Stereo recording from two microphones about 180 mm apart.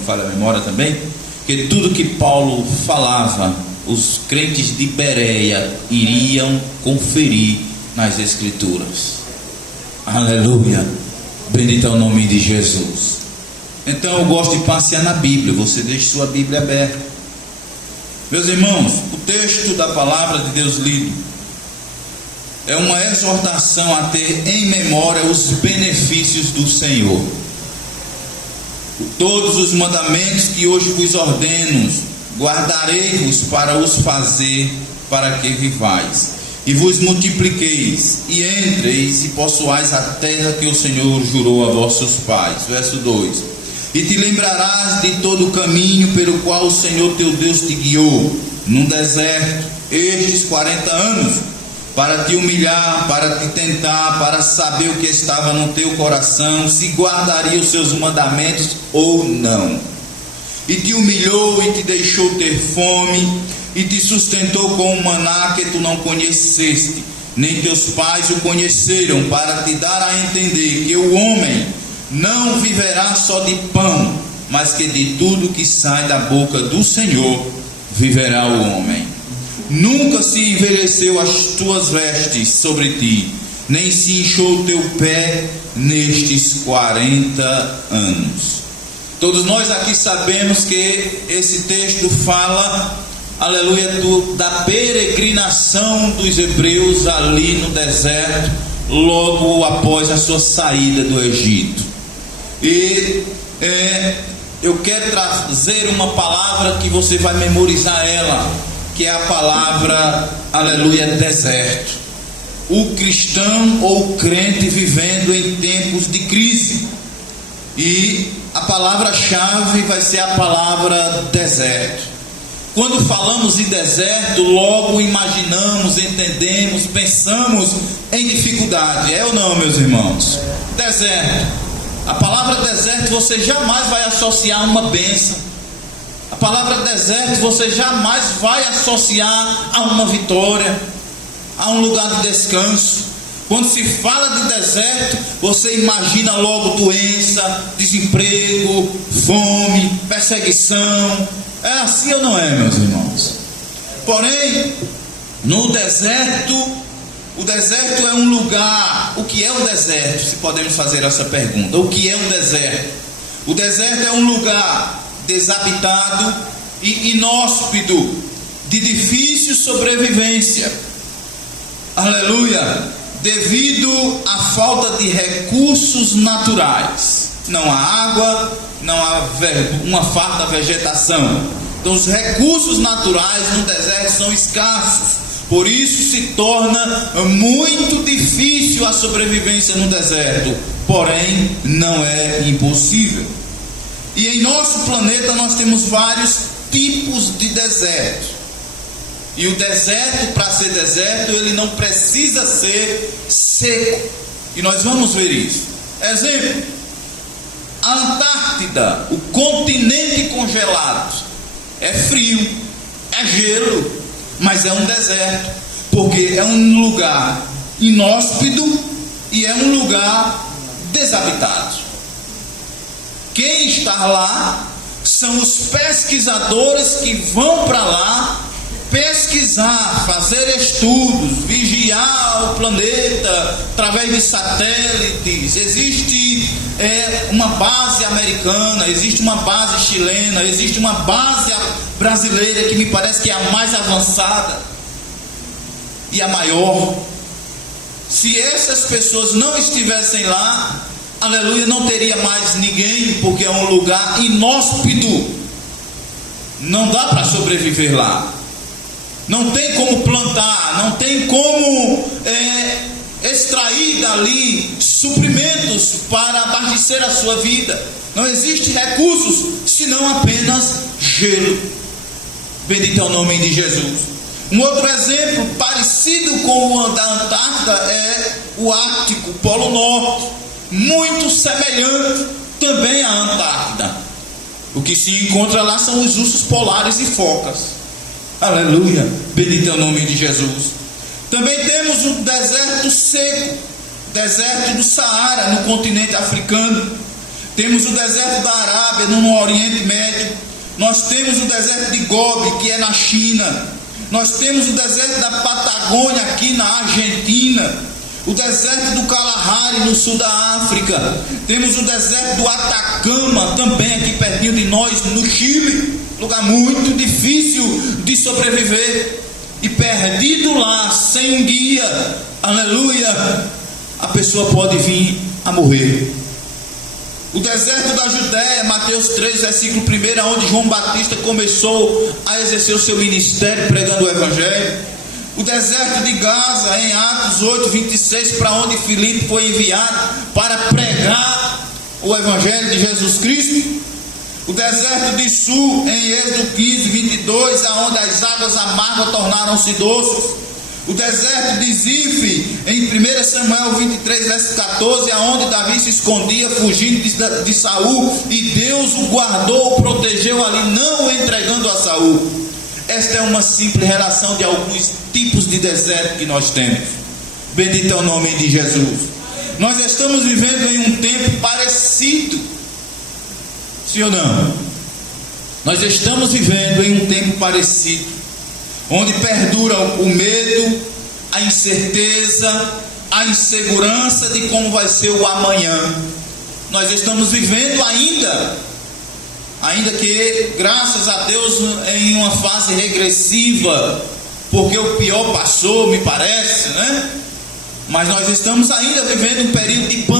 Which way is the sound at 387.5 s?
30° right (ahead or behind).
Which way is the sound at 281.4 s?
30° right (ahead or behind).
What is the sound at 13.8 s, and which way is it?
A man's voice, 30° right (ahead or behind).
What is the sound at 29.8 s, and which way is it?
A man's voice, 30° right (ahead or behind).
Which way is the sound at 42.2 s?
30° right (ahead or behind).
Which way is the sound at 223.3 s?
30° right (ahead or behind).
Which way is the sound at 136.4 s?
30° right (ahead or behind).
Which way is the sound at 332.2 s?
30° right (ahead or behind).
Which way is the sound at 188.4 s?
30° right (ahead or behind).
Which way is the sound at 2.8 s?
30° right (ahead or behind).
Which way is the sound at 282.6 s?
30° right (ahead or behind).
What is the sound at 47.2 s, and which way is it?
Speech, 30° right (ahead or behind).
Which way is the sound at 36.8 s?
30° right (ahead or behind).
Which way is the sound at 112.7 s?
30° right (ahead or behind).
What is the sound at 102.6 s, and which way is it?
A man's voice, 30° right (ahead or behind).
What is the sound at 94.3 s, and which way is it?
A man's voice, 30° right (ahead or behind).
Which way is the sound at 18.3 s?
30° right (ahead or behind).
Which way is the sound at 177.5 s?
30° right (ahead or behind).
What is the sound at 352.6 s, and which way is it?
A man's voice, 30° right (ahead or behind).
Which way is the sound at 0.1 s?
30° right (ahead or behind).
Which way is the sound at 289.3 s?
30° right (ahead or behind).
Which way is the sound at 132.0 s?
30° right (ahead or behind).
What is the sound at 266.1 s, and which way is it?
Speech, 30° right (ahead or behind).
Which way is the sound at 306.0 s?
30° right (ahead or behind).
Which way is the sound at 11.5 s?
30° right (ahead or behind).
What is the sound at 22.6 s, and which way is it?
A man's voice, 30° right (ahead or behind).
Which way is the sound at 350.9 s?
30° right (ahead or behind).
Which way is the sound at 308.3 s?
30° right (ahead or behind).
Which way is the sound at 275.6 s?
30° right (ahead or behind).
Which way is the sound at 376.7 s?
30° right (ahead or behind).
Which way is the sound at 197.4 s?
30° right (ahead or behind).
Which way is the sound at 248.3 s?
30° right (ahead or behind).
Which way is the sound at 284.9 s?
30° right (ahead or behind).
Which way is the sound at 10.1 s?
30° right (ahead or behind).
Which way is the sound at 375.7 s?
30° right (ahead or behind).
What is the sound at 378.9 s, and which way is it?
Speech, 30° right (ahead or behind).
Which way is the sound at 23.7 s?
30° right (ahead or behind).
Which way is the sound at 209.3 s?
30° right (ahead or behind).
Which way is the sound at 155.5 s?
30° right (ahead or behind).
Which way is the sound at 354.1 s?
30° right (ahead or behind).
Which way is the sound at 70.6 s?
30° right (ahead or behind).